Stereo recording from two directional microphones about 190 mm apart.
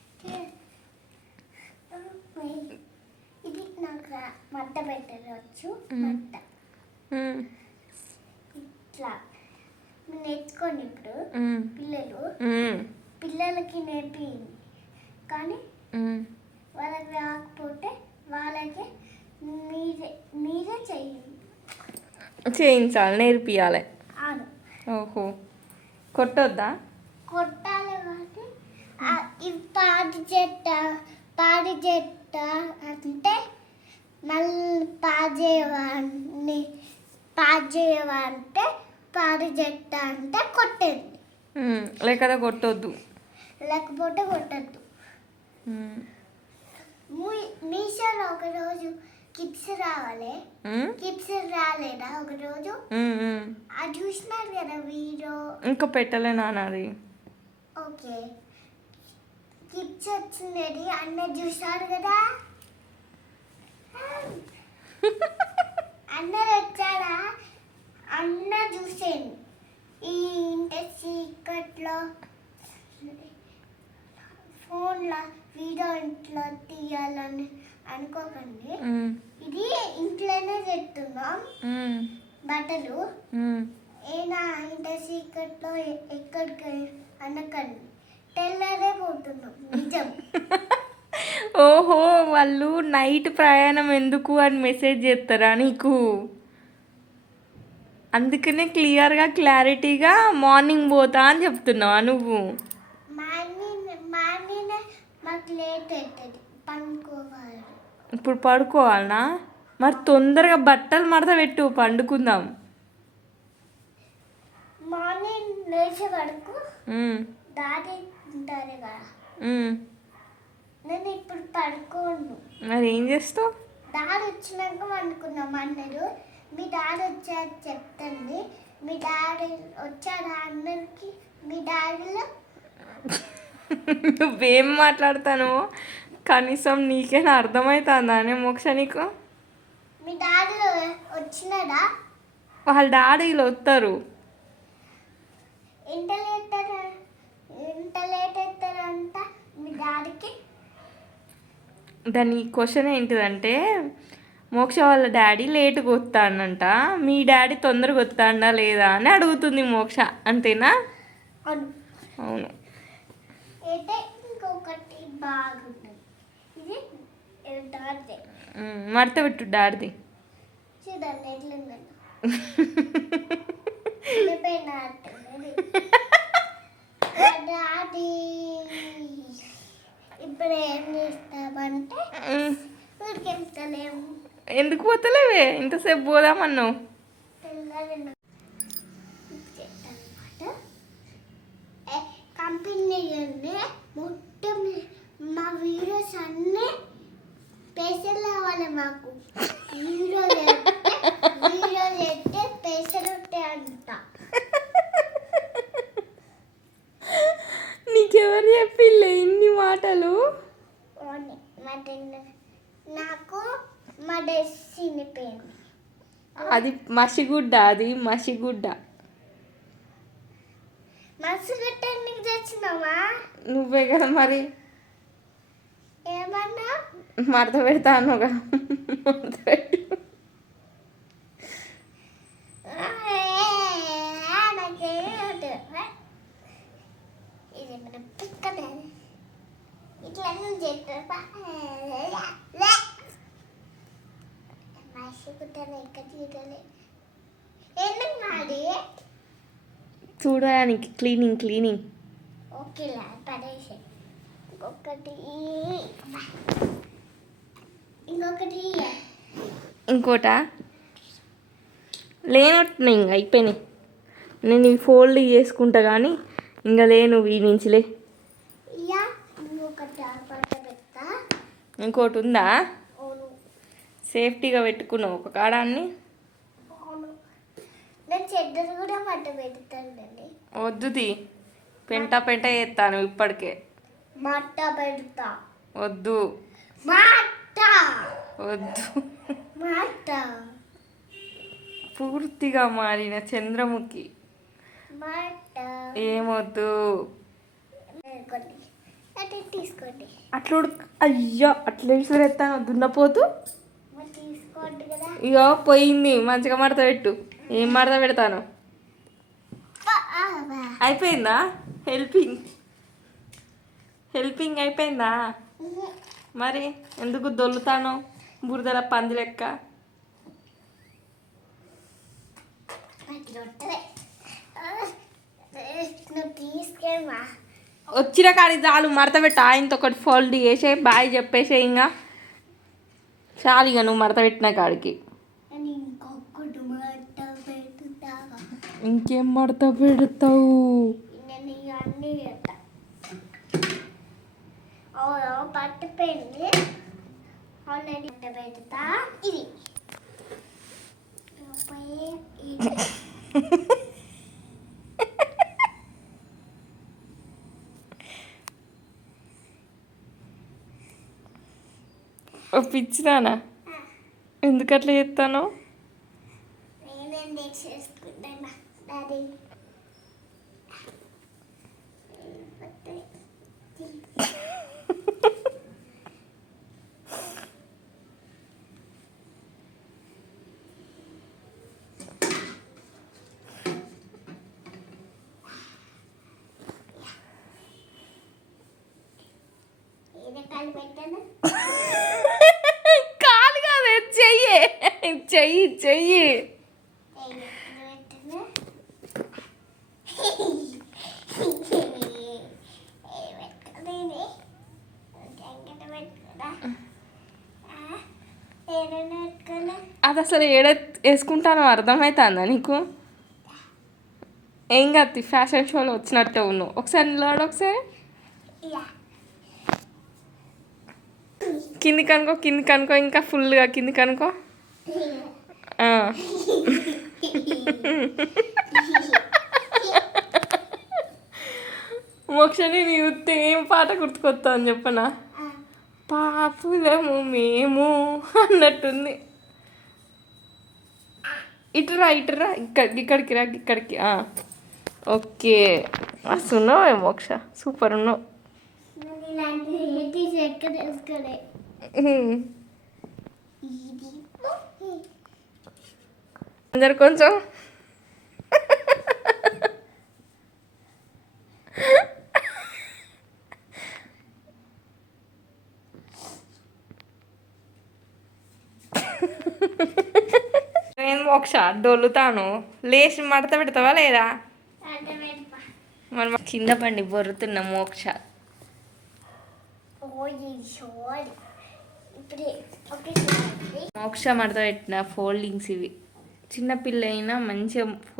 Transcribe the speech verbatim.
ఇది నాకు మట్ట పెట్టవచ్చు. మట్ట ఇట్లా నేర్చుకోండి. ఇప్పుడు పిల్లలు పిల్లలకి నేర్పింది, కానీ వాళ్ళకి రాకపోతే వాళ్ళకి మీరే మీరే చేయండి, చేయించాలి, నేర్పియాలి. ఓహో, కొట్టొద్దా? కొట్టాలి. కాబట్టి ఇవి పాడి చెట్ట పాడి చెట్ట అంటే మళ్ళీ పాజేవాడిని పాజేవా అంటే పాడి చెట్ట అంటే కొట్టేది, లేకపోతే కొట్టొద్దు, లేకపోతే కొట్టద్దు. మీషోలో ఒక రోజు కిప్స్ రావాలి, కిప్స్ రాలేదా ఒక రోజు? అది చూసినారు కదా వీడియో. ఇంకా పెట్టలే నాన్న అది. ఓకే, కిప్స్ వచ్చింది అన్న చూసాడు కదా. అన్న వచ్చాడా? అన్న చూసాను ఈ ఇంత చీకట్లో ఫోన్లో వీడియో ఇంట్లో తీయాలని అనుకోకండి. ఇది ఇంట్లోనే చెప్తున్నాం. బట్టలు ఏనా ఇంత చీకట్లో ఎక్కడికి అనకండి, తెల్లరే పోతున్నాం. నిజం. ఓహో, వాళ్ళు నైట్ ప్రయాణం ఎందుకు అని మెసేజ్ చేస్తారా నీకు? అందుకనే క్లియర్గా క్లారిటీగా మార్నింగ్ పోతా అని చెప్తున్నావా నువ్వు? ఇప్పుడు పడుకోవాలనా? మరి తొందరగా బట్టలు మడత పెట్టు, పండుకుందాం. మార్నింగ్ లేచే వరకు దాడి ఉంటారు కదా, నేను ఇప్పుడు పడుకోను. మరి ఏం చేస్తావు? దాడి వచ్చినాక పండుకున్నాం అన్నారు. మీ డాడీ వచ్చారు చెప్తండి. మీ డాడీ వచ్చారా అందరికి? మీ డాడీలో నువ్వేం మాట్లాడతాను? కనీసం నీకేనా అర్థమవుతుందా అనే మోక్ష నీకు? మీ డాడీలో వచ్చినాడా? వాళ్ళ డాడీలో వస్తారు. ఇంత లేట్ ఇంత లేట్ అవుతారంట మీ డాడీకి. దాని క్వశ్చన్ ఏంటిదంటే, మోక్ష వాళ్ళ డాడీ లేటుగా వస్తానంట, మీ డాడీ తొందరగా వస్తాడా లేదా అని అడుగుతుంది మోక్ష. అంతేనా? అవును. ఇంకొకటి బాగుంది, ఇది డాడీ మడత పెట్టు. డాడీ చూడండి డాడీ ఇప్పుడు ఏం చేస్తామంటే ఊరికెళ్తలేము. ఎందుకు పోతలేవే? ఇంతసేపు పోదామన్నావు. కంపెనీ మొత్తం మా వీడియోస్ అన్నీ పైసలు రావాలి మాకు. వీడియోలు వీడియోలు అయితే పైసలు ఉంటాయంట. నీకెవరు చెప్పిలే ఇన్ని మాటలు? నాకు మా డెస్టినీ పేరు అది మసిగుడ్డ. అది మసిగుడ్డ. మసిగుడ్డ నీకు తెచ్చినావా? నువ్వే కదా మరి. ఏమన్నా మడత పెడతాను కదా. మడత పెట్టు. ఇది మన పిక్క ఇట్లా చేస్తా. మసిగుడ్డ ఎక్కడ తీయలే. చూడడానికి క్లీనింగ్ క్లీనింగ్ ఓకే పడేసే ఇంకొకటి ఇంకొకటి ఇంకోట లేనట్టున్నా ఇంకా అయిపోయినాయి. నేను ఈ ఫోల్డ్ చేసుకుంటా కానీ ఇంకా లేను ఈ నుంచిలే. ఇంకోటి ఉందా? సేఫ్టీగా పెట్టుకున్నావు ఒక కాడాన్ని. వద్దుది పెంట పెంట చేస్తాను ఇప్పటికే. వద్దు వద్దు పూర్తిగా మారిన చంద్రముఖి ఏమొద్దు. తీసుకోండి అట్లా అయ్యో అట్లా ఎత్తాను దున్నపోతూ. ఇగో పోయింది. మంచిగా మడత పెట్టు. ఏం మడత పెడతాను? అయిపోయిందా? హెల్పింగ్ హెల్పింగ్ అయిపోయిందా? మరి ఎందుకు దొల్లుతాను బురదల పంది లెక్క? వచ్చిన కాడికి చాలు మడత పెట్ట. ఆయనతో ఒకటి ఫోల్డ్ చేసే బాయ్ చెప్పేసే. ఇంకా చాలు ఇక నువ్వు మడత పెట్టిన కాడికి. ఇంకేం మడత పెడతావు? పిచ్చినానా? ఎందుకు అట్లా చేస్తాను? కాలు కాదు చెయ్యి చెయ్యి చెయ్యి. అది అసలు ఏడ వేసుకుంటానో అర్థమవుతుందా నీకు? ఏం కాదు ఫ్యాషన్ షోలో వచ్చినట్టే ఉన్నావు. ఒకసారి నిలబడు. ఒకసారి కింది కనుకో కింది కనుకో ఇంకా ఫుల్గా కింది కనుకో. మోక్షని నీ ఉత్తే ఏం పాట గుర్తుకొస్తా అని చెప్పనా? పాపులము మేము అన్నట్టుంది. ఇటురా ఇటురా ఇక్కడ ఇక్కడికి రా ఇక్కడికి. ఓకే వస్తున్నావు మోక్ష. సూపర్ ఉన్నావు. అందరు కొంచెం నేను మోక్ష దొల్లుతాను. లేచి మడత పెడతావా లేదా? మనం కింద పండి బొరుతున్న మోక్ష. మోక్ష మడత పెట్టిన ఫోల్డింగ్స్ ఇవి. చిన్నపిల్ల అయినా మంచిగా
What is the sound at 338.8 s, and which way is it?
Speech, 20° left (ahead or behind).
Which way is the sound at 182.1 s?
Centre (ahead or behind).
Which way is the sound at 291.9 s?
5° left (ahead or behind).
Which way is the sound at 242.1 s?
15° left (ahead or behind).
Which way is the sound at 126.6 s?
15° left (ahead or behind).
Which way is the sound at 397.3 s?
Centre (ahead or behind).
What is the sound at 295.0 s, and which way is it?
A child's voice, 10° left (ahead or behind).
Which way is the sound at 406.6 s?
15° left (ahead or behind).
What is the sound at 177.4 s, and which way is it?
Child singing, 20° left (ahead or behind).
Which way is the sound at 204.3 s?
10° left (ahead or behind).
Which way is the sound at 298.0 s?
15° left (ahead or behind).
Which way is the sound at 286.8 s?
15° left (ahead or behind).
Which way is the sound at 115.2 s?
15° left (ahead or behind).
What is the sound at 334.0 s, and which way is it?
A woman's voice, 10° left (ahead or behind).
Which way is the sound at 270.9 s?
15° left (ahead or behind).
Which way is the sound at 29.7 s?
30° left (ahead or behind).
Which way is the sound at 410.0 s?
15° left (ahead or behind).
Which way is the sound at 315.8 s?
20° left (ahead or behind).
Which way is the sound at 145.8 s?
15° left (ahead or behind).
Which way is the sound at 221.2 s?
15° left (ahead or behind).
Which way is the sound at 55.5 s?
5° right (ahead or behind).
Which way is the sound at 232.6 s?
15° left (ahead or behind).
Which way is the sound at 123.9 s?
15° left (ahead or behind).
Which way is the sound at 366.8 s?
10° left (ahead or behind).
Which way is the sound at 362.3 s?
10° left (ahead or behind).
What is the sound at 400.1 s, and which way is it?
Laughter, 10° left (ahead or behind).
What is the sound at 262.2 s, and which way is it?
A woman's voice, 15° right (ahead or behind).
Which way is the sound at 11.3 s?
5° right (ahead or behind).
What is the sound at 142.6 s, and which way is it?
A woman's voice, 10° right (ahead or behind).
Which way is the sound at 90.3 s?
Centre (ahead or behind).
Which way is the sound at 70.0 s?
10° left (ahead or behind).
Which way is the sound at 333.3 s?
10° left (ahead or behind).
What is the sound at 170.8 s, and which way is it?
A child's voice, 20° left (ahead or behind).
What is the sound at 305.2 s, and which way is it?
A woman's voice, 10° left (ahead or behind).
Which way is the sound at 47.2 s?
10° left (ahead or behind).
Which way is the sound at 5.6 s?
10° left (ahead or behind).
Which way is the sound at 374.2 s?
10° left (ahead or behind).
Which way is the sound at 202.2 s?
45° right (ahead or behind).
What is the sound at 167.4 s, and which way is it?
A child's voice, 15° left (ahead or behind).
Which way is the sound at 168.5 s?
5° right (ahead or behind).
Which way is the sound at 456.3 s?
20° left (ahead or behind).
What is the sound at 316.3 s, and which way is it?
A woman's voice, 5° left (ahead or behind).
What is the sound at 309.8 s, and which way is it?
Babbling, centre (ahead or behind).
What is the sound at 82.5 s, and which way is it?
A child's voice, 15° left (ahead or behind).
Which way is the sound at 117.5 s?
15° left (ahead or behind).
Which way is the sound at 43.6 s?
15° left (ahead or behind).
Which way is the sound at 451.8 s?
20° left (ahead or behind).